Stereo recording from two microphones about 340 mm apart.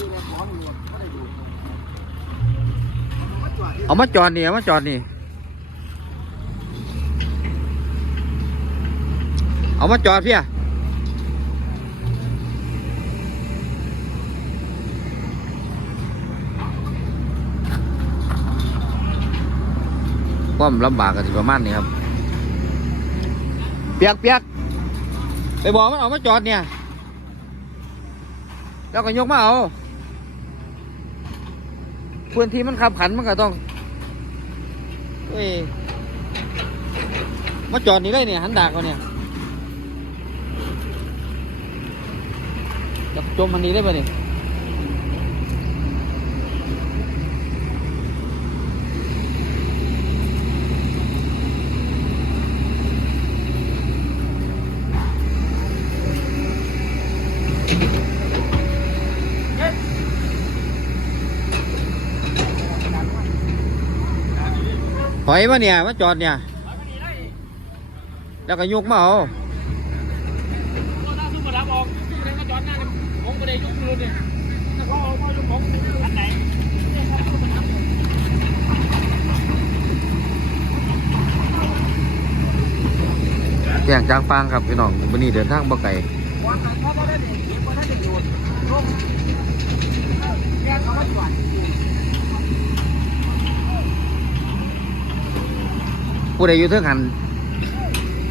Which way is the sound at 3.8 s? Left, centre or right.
Centre.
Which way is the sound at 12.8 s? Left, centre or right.
Right.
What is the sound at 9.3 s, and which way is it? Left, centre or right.
Vehicle, centre.